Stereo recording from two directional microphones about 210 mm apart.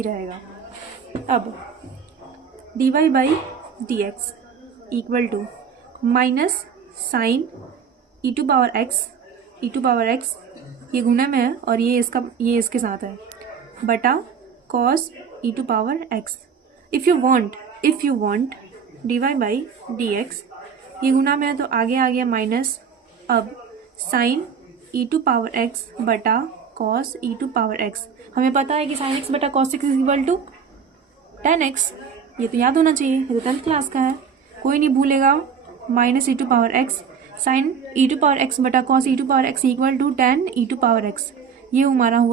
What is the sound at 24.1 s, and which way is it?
A woman's voice, 45° right (ahead or behind).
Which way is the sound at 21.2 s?
45° right (ahead or behind).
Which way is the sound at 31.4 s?
35° right (ahead or behind).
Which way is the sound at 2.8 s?
40° right (ahead or behind).